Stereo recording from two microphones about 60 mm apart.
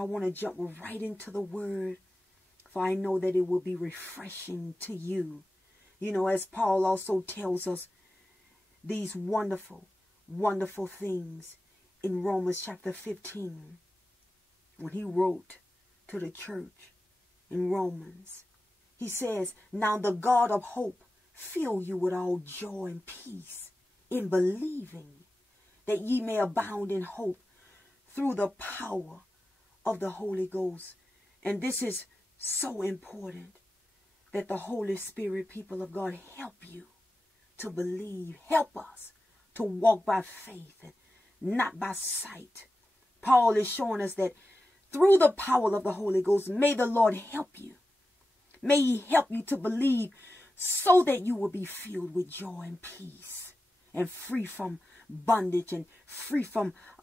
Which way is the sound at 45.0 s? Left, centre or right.
Left.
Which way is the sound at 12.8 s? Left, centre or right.
Left.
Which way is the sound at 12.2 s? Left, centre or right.
Centre.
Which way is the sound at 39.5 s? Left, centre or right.
Left.